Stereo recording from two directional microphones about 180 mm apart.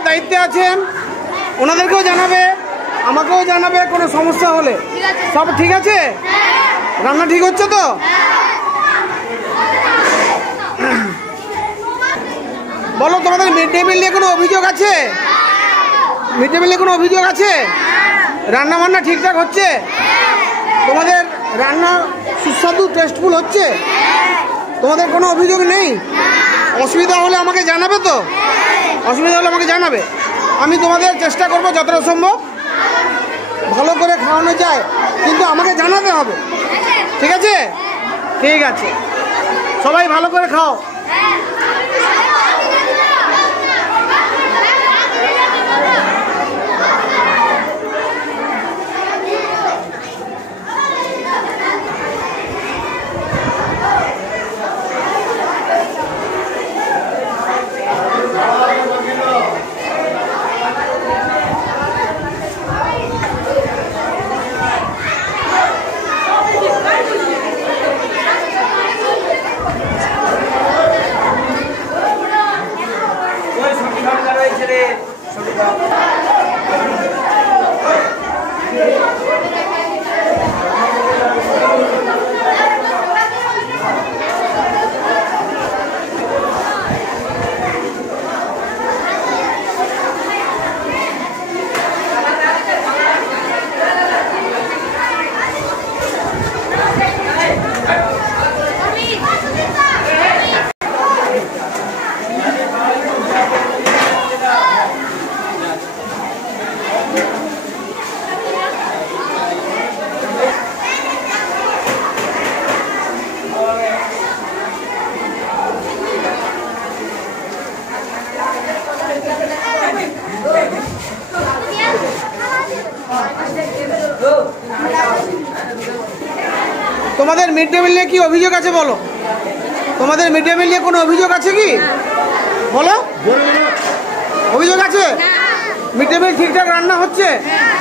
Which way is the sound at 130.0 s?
Centre (ahead or behind).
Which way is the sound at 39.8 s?
5° left (ahead or behind).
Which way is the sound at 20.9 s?
5° right (ahead or behind).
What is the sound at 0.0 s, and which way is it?
A man's voice, 5° right (ahead or behind).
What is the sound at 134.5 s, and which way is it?
A man's voice, 5° right (ahead or behind).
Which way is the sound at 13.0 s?
5° right (ahead or behind).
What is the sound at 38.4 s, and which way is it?
Speech, 5° left (ahead or behind).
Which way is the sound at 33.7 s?
20° right (ahead or behind).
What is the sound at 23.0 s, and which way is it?
Speech, 20° right (ahead or behind).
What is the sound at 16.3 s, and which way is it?
A man's voice, 10° right (ahead or behind).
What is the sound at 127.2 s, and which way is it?
A man's voice, centre (ahead or behind).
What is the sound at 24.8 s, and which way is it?
A man's voice, 20° right (ahead or behind).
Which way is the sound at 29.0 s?
10° left (ahead or behind).